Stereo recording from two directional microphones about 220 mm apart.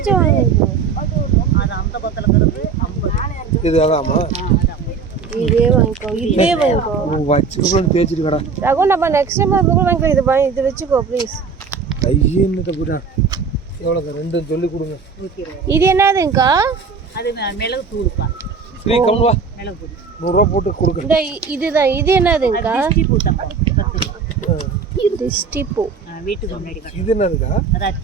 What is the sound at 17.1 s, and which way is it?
Speech, 50° left (ahead or behind).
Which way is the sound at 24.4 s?
25° left (ahead or behind).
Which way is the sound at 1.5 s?
50° left (ahead or behind).